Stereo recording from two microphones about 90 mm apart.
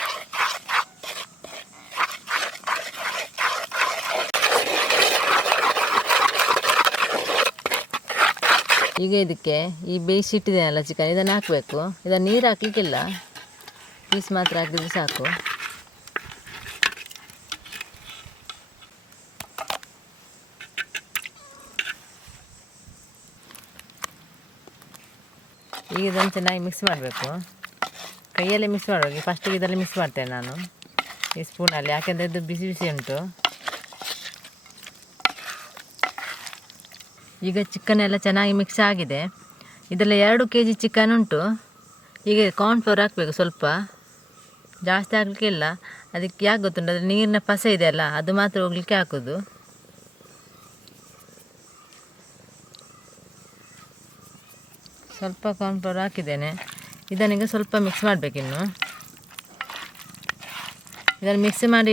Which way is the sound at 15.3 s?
Centre (ahead or behind).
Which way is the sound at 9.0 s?
45° left (ahead or behind).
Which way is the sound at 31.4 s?
20° left (ahead or behind).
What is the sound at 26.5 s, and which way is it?
Speech, 20° left (ahead or behind).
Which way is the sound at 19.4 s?
5° left (ahead or behind).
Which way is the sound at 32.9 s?
5° left (ahead or behind).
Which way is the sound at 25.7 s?
10° left (ahead or behind).